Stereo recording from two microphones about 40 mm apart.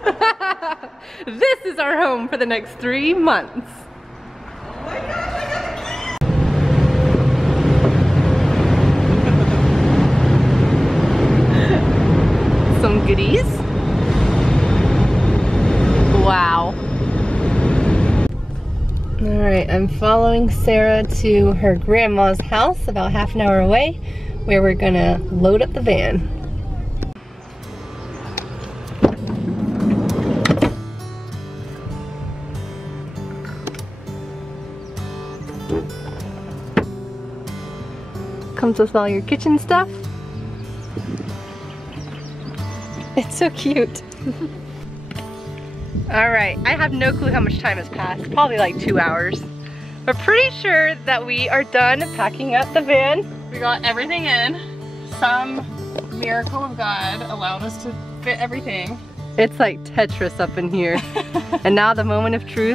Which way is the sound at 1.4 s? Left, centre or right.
Centre.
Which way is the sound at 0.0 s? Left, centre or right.
Centre.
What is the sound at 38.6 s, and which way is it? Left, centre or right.
A woman's voice, centre.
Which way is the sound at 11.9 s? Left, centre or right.
Centre.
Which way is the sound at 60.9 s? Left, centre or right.
Centre.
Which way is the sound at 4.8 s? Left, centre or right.
Centre.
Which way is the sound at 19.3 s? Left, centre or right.
Centre.